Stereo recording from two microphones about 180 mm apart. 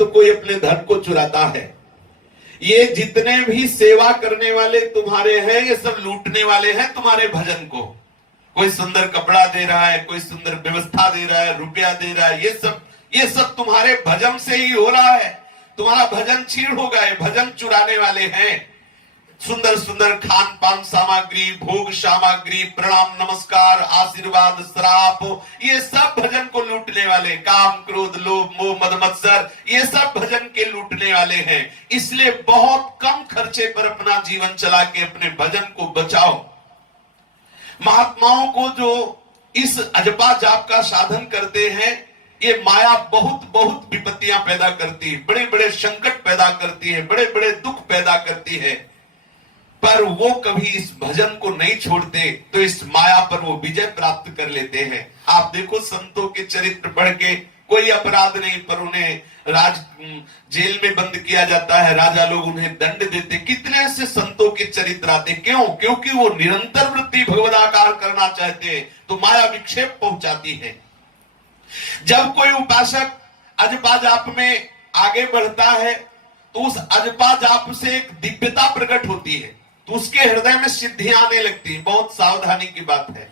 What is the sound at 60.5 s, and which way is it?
Speech, 45° left (ahead or behind).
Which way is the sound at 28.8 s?
45° left (ahead or behind).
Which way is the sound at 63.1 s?
45° left (ahead or behind).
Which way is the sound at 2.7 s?
50° left (ahead or behind).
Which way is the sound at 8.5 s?
45° left (ahead or behind).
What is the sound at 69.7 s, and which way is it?
Speech, 50° left (ahead or behind).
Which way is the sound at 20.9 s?
50° left (ahead or behind).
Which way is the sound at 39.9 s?
50° left (ahead or behind).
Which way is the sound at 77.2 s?
45° left (ahead or behind).